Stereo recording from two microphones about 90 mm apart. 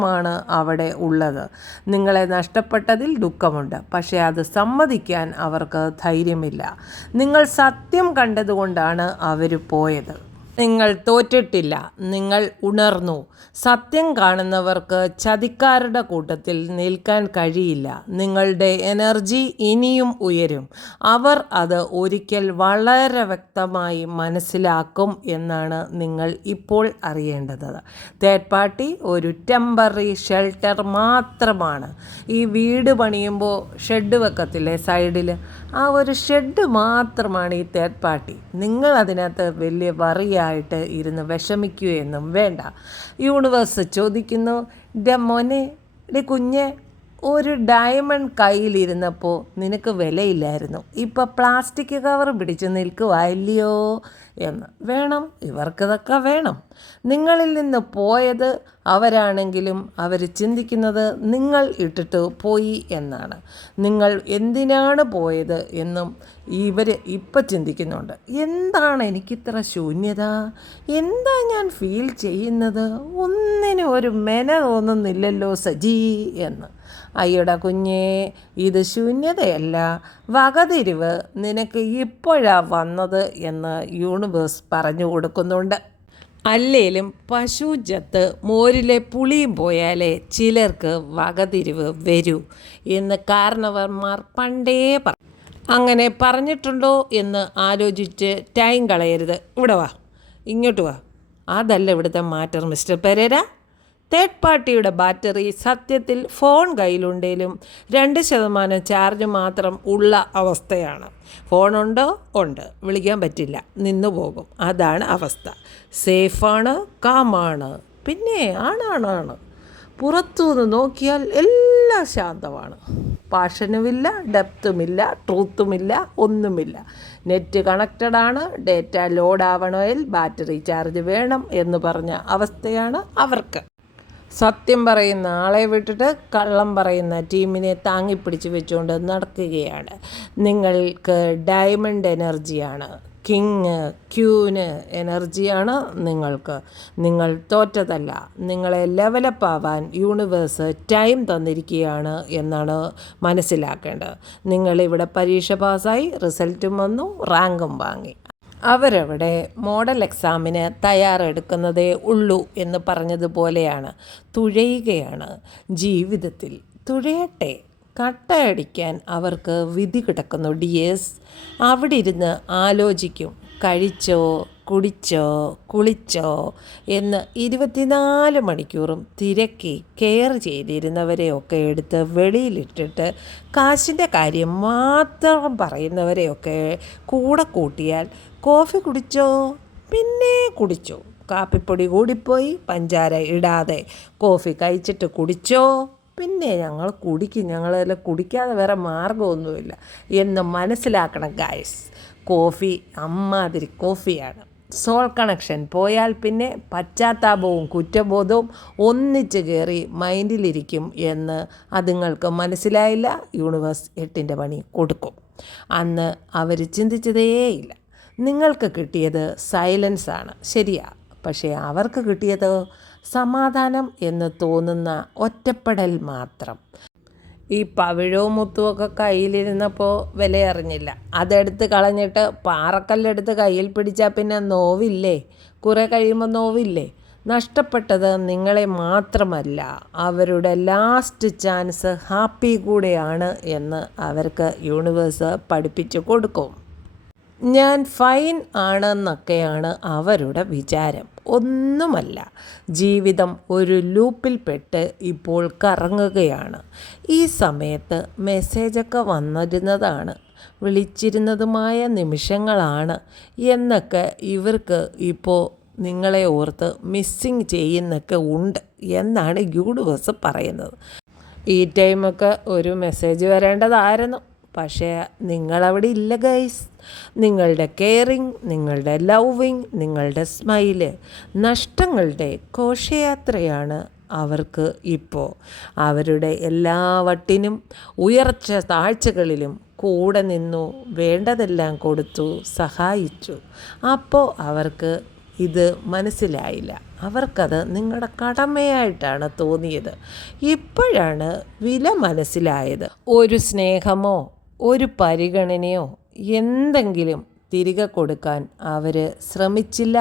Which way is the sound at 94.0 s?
85° left.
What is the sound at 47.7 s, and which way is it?
A woman's voice, 35° left (ahead or behind).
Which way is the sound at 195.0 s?
85° left.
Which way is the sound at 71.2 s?
55° left (ahead or behind).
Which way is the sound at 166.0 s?
40° left (ahead or behind).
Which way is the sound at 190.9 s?
75° left (ahead or behind).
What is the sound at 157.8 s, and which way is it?
Speech, 50° left (ahead or behind).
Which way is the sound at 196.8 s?
30° left (ahead or behind).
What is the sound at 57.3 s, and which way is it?
A woman's voice, 35° left (ahead or behind).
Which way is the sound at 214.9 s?
75° left (ahead or behind).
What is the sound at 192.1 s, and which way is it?
Speech, 40° left (ahead or behind).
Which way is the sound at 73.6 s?
20° left (ahead or behind).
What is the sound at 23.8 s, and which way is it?
A woman's voice, 40° left (ahead or behind).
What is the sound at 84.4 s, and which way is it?
Speech, 45° left (ahead or behind).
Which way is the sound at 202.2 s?
25° left (ahead or behind).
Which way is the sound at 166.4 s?
60° left (ahead or behind).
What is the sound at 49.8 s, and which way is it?
Speech, 15° left (ahead or behind).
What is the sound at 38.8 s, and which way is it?
A woman's voice, 45° left (ahead or behind).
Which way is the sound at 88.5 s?
70° left (ahead or behind).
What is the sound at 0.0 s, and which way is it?
Speech, 35° left (ahead or behind).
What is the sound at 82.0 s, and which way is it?
A woman's voice, 25° left (ahead or behind).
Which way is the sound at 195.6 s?
45° left (ahead or behind).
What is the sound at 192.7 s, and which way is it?
Speech, 90° left.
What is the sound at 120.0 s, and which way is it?
A woman's voice, 35° left (ahead or behind).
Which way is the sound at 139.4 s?
75° left (ahead or behind).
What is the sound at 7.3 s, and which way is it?
Speech, 30° left (ahead or behind).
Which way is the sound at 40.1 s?
40° left (ahead or behind).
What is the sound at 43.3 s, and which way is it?
Speech, 10° left (ahead or behind).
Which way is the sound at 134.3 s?
35° left (ahead or behind).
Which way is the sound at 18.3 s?
35° left (ahead or behind).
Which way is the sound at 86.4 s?
65° left (ahead or behind).